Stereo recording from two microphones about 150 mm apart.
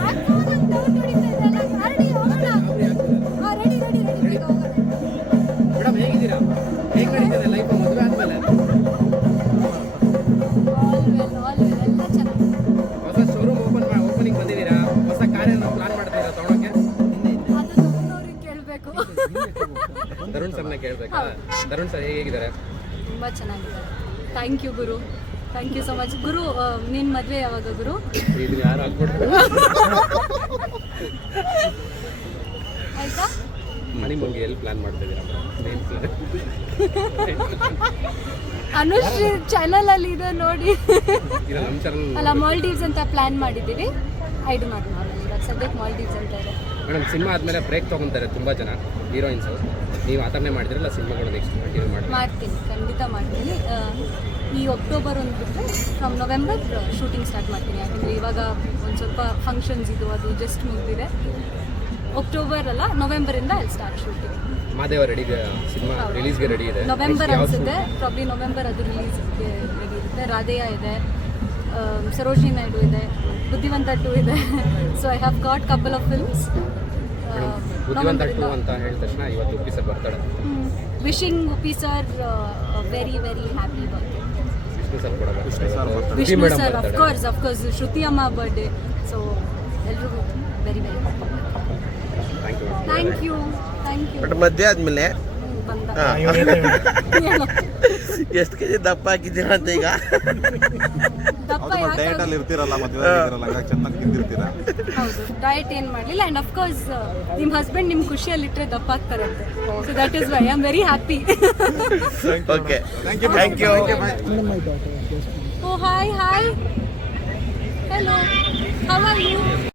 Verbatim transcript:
ತರುಣ್ ಸರ್ನ ಕೇಳಬೇಕಾ? ತರುಣ್ ಸರ್ ಹೇಗಿದ್ದಾರೆ? ತುಂಬ ಚೆನ್ನಾಗಿದ್ದಾರೆ. Thank you Guru, thank you so much ಗುರು. ನಿನ್ನ ಮದುವೆ ಯಾವಾಗ ಗುರು? ಇದು ಯಾರು ಆಗ್ಬಿಡ್ತಾರೆ ಆಯ್ತಾ? ಮಣಿಮಂಗೆ ಎಲ್ಲಿ ಪ್ಲಾನ್ ಮಾಡ್ತಿದ್ದೀರಾ? ಅನುಶ್ರೀ ಚಾನಲ್ ಅಲ್ಲಿ ಇದೆ ನೋಡಿ. ಅಲ್ಲ, ಮಾಲ್ಡೀವ್ಸ್ ಅಂತ ಪ್ಲಾನ್ ಮಾಡಿದ್ದೀವಿ. ಐದು ಮಾಡೋಣ ಇವಾಗ ಸದ್ಯಕ್ಕೆ ಮಾಲ್ಡೀವ್ಸ್ ಅಂತ ಇದೆ. ಮೇಡಮ್, ಸಿನಿಮಾ ಆದಮೇಲೆ ಬ್ರೇಕ್ ತೊಗೊತಾರೆ ತುಂಬ ಜನ ಹೀರೋಯಿನ್ಸು. ನೀವು ಆ ಥರನೇ ಮಾಡಿದ್ರಲ್ಲ ಸಿನಿಮಾಗಳು ನೆಕ್ಸ್ಟ್ ಕಂಟಿನ್ಯೂ ಮಾಡಿ? ಮಾಡ್ತೀನಿ, ಖಂಡಿತ ಮಾಡ್ತೀನಿ. ಈ ಅಕ್ಟೋಬರ್ ಒಂದು ಬಿಟ್ಟರೆ ಫ್ರಮ್ ನವೆಂಬರ್ ಶೂಟಿಂಗ್ ಸ್ಟಾರ್ಟ್ ಮಾಡ್ತೀನಿ. ಯಾಕಂದರೆ ಇವಾಗ ಒಂದು ಸ್ವಲ್ಪ ಫಂಕ್ಷನ್ಸ್ ಇದು ಅದು ಜಸ್ಟ್ ಮುಗಿದಿದೆ. ಅಕ್ಟೋಬರ್ ಅಲ್ಲ, ನವೆಂಬರಿಂದ ಅಲ್ಲಿ start shooting. Madeva ready, cinema ರಿಲೀಸ್ಗೆ ready ಇದೆ. ನವೆಂಬರ್ ಅನಿಸುತ್ತೆ, ಪ್ರಾಬ್ಲಿ ನವೆಂಬರ್ ಅದು ರಿಲೀಸ್ಗೆ ರೆಡಿ ಇರುತ್ತೆ. ರಾಧೇಯ ಇದೆ, ಸರೋಜಿನಿ ನಾಯ್ಡು ಇದೆ, ಬುದ್ಧಿವಂತ ಟು ಇದೆ. So I have got couple of films. ಬುದ್ಧಿವಂತ ಟು ಅಂತ ಹೇಳಿದ ತಕ್ಷಣ ಇವತ್ತು ಉಪ್ಪಿ ಸರ್ ಬರ್ತಾಳೆ. Wishing Uppi sir very very happy birthday. Vishnu sir ಕೂಡ ಬರ್ತಾರೆ. Vishnu sir of course of course ಶ್ರುತಿ ಅಮ್ಮ ಬರ್ತ್ಡೇ. ಸೊ ಎಲ್ರಿಗೂ very very happy. Thank you thank you. But ಮದುವೆ ಆದಮೇಲೆ ಎಷ್ಟು ಕೆಜಿ ದಪ್ಪ ಹಾಕಿದ್ದೀರಾ ಅಂತ? ಈಗ ಡಯಟ್ ಅಲ್ಲಿ ಇರ್ತೀರಲ್ಲ, ಮದುವೆ ಆಗಿರಲ್ಲ, ಹಾಗಾಗಿ ಚೆನ್ನಾಗಿ ತಿಂದಿರ್ತೀರಾ? ಹೌದು, ಡಯಟ್ ಏನು ಮಾಡಲಿಲ್ಲ. ಆ್ಯಂಡ್ ಆಫ್ ಕೋರ್ಸ್ ನಿಮ್ಮ ಹಸ್ಬೆಂಡ್ ನಿಮ್ಮ ಖುಷಿಯಲ್ಲಿ ಇಟ್ಟರೆ ದಪ್ಪ ಆಗ್ತಾರಂತೆ. So that is why I am very happy. Okay, thank you thank you. O hi hi, hello, how are you?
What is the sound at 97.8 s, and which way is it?
Speech, 20° left (ahead or behind).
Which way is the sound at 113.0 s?
20° right (ahead or behind).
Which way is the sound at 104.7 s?
15° left (ahead or behind).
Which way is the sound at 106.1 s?
40° left (ahead or behind).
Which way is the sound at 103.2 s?
15° right (ahead or behind).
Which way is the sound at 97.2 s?
10° left (ahead or behind).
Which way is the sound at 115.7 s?
Centre (ahead or behind).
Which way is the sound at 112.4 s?
Centre (ahead or behind).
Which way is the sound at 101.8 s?
25° right (ahead or behind).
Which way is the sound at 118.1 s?
50° right (ahead or behind).